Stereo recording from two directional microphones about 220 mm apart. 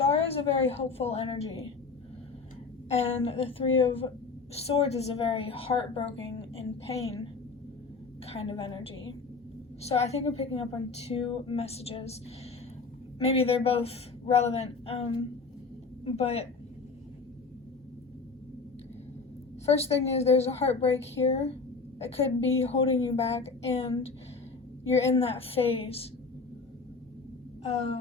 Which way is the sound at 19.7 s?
30° left (ahead or behind).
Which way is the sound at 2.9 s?
25° left (ahead or behind).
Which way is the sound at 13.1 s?
25° left (ahead or behind).